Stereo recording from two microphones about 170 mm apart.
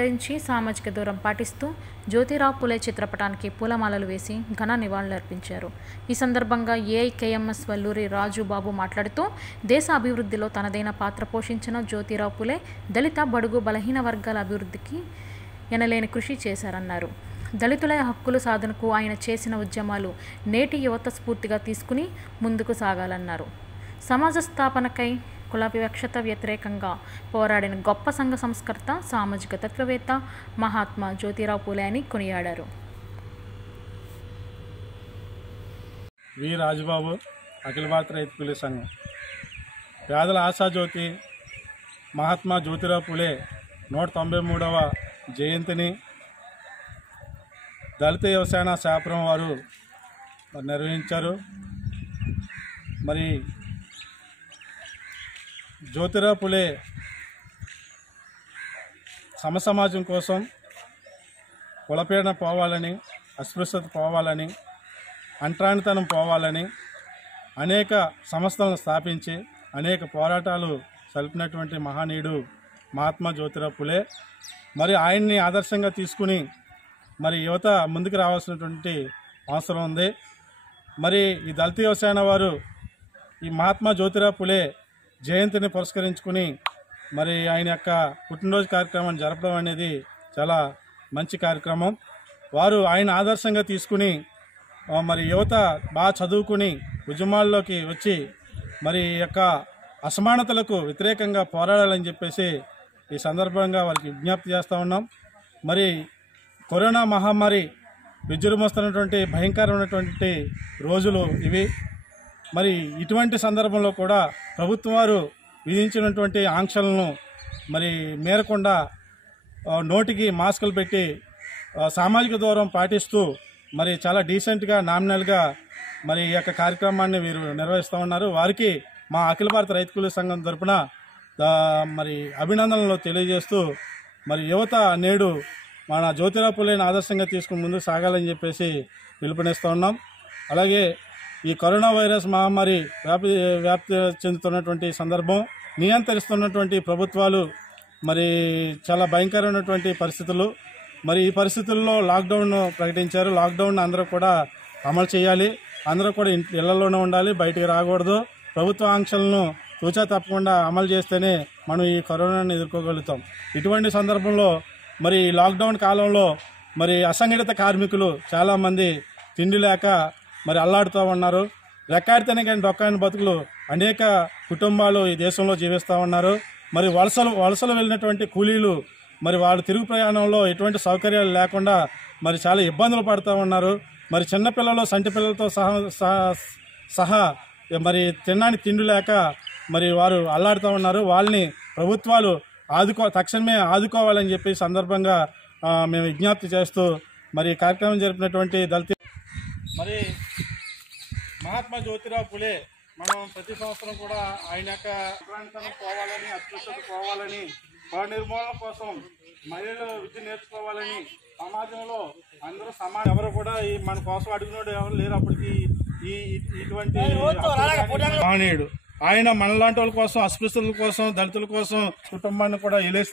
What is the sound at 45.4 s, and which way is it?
Speech, 30° left (ahead or behind).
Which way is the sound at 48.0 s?
30° left (ahead or behind).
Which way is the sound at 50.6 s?
30° left (ahead or behind).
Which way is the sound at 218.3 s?
60° left (ahead or behind).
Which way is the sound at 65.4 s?
30° left (ahead or behind).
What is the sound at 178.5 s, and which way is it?
A man's voice, 30° left (ahead or behind).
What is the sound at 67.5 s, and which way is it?
A man's voice, 30° left (ahead or behind).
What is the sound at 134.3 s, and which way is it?
A man's voice, 25° left (ahead or behind).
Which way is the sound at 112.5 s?
30° left (ahead or behind).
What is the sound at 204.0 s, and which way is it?
Speech, 20° left (ahead or behind).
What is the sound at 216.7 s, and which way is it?
Speech, 5° left (ahead or behind).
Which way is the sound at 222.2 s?
30° left (ahead or behind).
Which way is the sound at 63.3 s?
10° left (ahead or behind).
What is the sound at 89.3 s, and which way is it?
A man's voice, 30° left (ahead or behind).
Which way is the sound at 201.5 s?
40° left (ahead or behind).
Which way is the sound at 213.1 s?
10° left (ahead or behind).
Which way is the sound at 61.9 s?
30° left (ahead or behind).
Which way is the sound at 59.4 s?
30° left (ahead or behind).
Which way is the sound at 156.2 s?
30° left (ahead or behind).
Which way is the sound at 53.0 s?
30° left (ahead or behind).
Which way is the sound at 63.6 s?
30° left (ahead or behind).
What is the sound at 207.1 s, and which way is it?
Speech, centre (ahead or behind).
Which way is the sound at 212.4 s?
Centre (ahead or behind).